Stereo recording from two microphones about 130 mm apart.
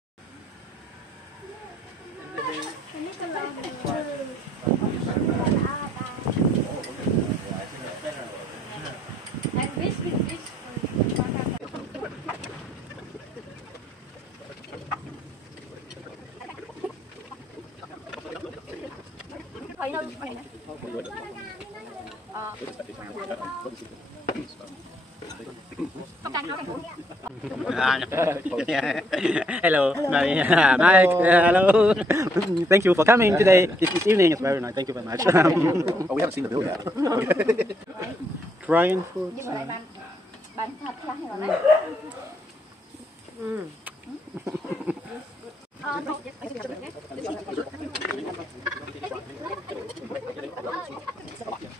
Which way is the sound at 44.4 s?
15° right (ahead or behind).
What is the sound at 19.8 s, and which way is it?
Speech, 15° right (ahead or behind).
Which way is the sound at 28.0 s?
20° right (ahead or behind).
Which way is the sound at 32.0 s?
20° right (ahead or behind).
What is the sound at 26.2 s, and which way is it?
Speech, 25° right (ahead or behind).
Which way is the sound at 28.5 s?
5° right (ahead or behind).